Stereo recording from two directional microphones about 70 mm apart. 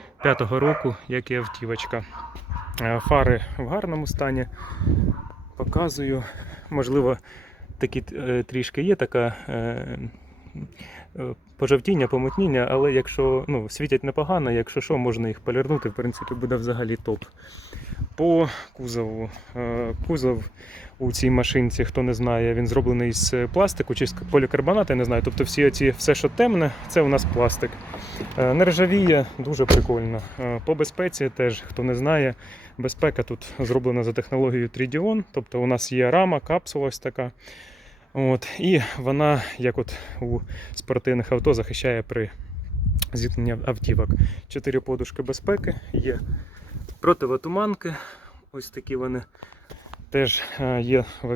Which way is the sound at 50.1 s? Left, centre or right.
Left.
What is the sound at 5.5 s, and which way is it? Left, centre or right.
Speech, left.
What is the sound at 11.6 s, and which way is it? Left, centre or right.
Speech, centre.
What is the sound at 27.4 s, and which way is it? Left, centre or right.
Speech, left.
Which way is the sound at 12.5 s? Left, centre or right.
Left.